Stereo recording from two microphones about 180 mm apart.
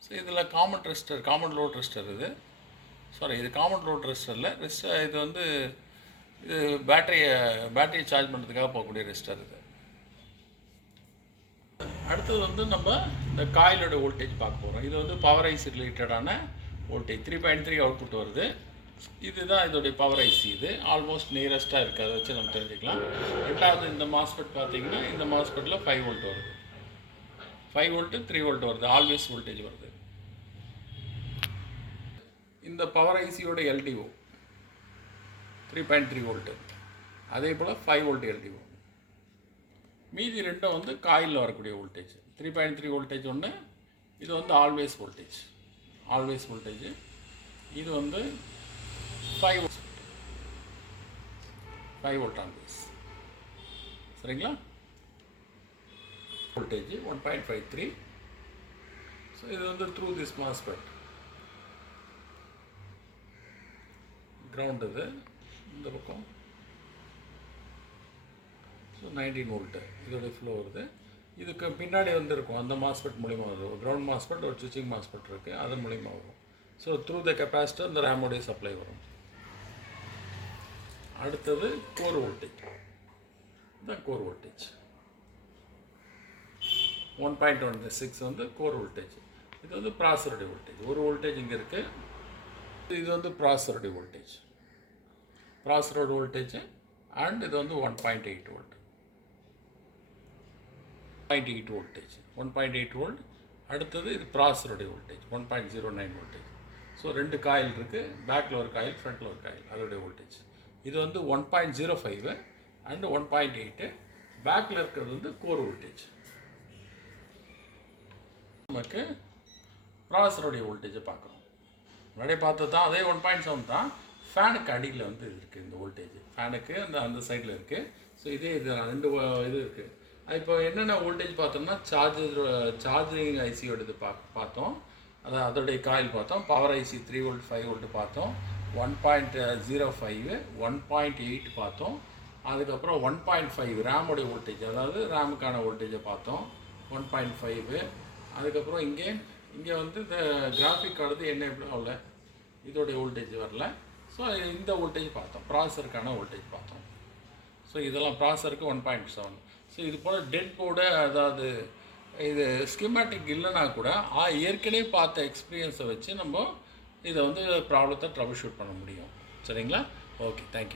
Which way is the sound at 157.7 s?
80° right.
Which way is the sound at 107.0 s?
80° right.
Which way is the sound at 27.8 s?
90° right.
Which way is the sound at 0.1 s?
90° right.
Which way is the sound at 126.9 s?
75° right (ahead or behind).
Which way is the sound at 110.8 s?
85° right.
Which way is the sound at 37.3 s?
75° right (ahead or behind).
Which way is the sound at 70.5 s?
70° right (ahead or behind).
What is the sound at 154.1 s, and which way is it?
Speech, 70° right (ahead or behind).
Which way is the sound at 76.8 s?
85° right.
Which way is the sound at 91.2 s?
90° right.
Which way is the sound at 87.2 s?
90° right.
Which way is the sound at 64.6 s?
75° right (ahead or behind).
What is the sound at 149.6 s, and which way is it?
A man's voice, 65° right (ahead or behind).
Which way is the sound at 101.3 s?
85° right.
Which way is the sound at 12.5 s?
90° right.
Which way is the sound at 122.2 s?
75° right (ahead or behind).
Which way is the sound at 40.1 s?
75° right (ahead or behind).